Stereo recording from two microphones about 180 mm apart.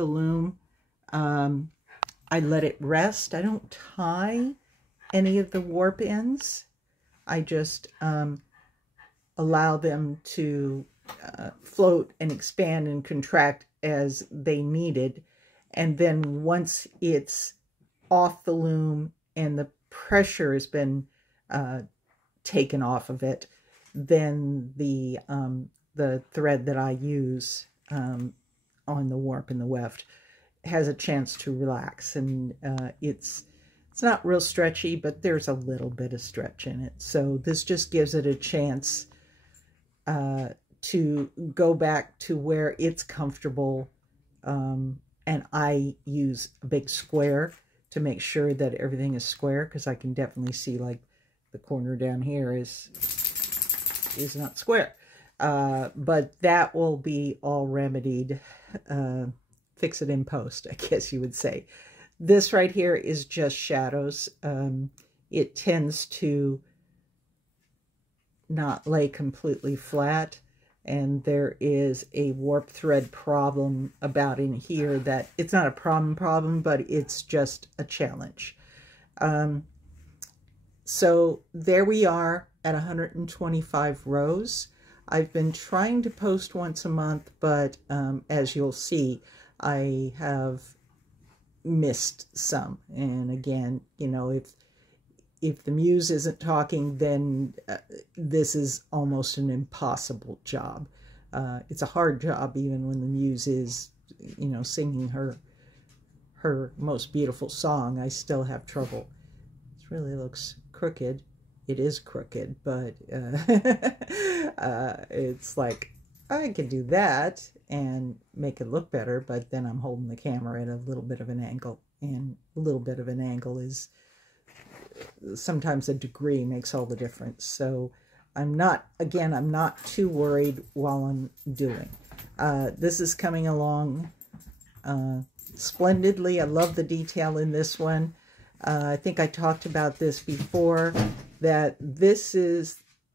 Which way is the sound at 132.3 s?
15° right (ahead or behind).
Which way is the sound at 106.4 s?
25° right (ahead or behind).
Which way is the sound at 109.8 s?
20° right (ahead or behind).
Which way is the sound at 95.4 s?
20° right (ahead or behind).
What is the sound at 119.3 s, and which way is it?
Speech, 15° right (ahead or behind).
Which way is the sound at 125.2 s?
15° right (ahead or behind).